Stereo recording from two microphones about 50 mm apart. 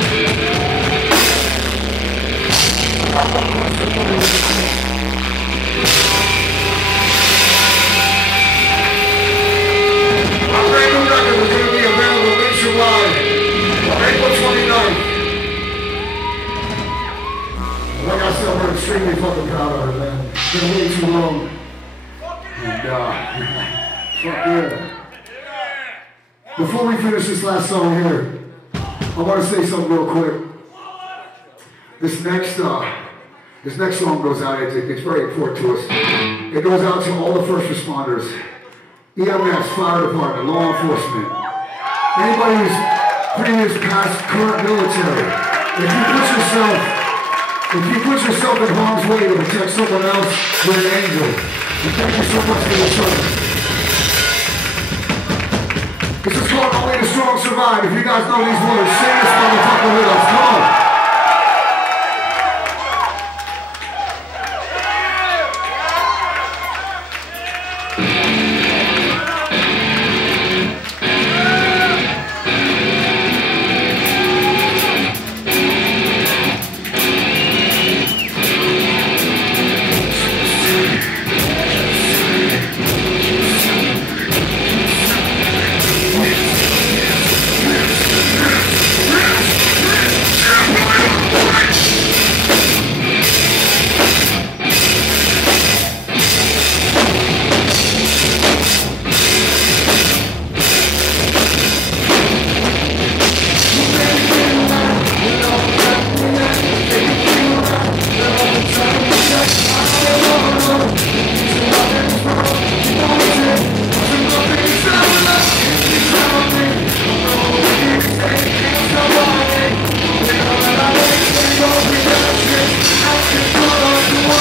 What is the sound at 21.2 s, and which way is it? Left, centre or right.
A man's voice, centre.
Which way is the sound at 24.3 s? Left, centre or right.
Centre.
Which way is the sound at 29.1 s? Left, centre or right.
Left.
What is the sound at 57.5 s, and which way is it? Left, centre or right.
Speech, left.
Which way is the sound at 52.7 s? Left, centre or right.
Centre.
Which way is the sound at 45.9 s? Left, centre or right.
Centre.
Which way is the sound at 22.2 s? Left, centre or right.
Left.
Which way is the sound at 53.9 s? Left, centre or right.
Right.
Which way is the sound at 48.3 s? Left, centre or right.
Centre.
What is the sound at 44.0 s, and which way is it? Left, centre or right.
Speech, left.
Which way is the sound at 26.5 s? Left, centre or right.
Left.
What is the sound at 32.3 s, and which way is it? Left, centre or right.
A man's voice, left.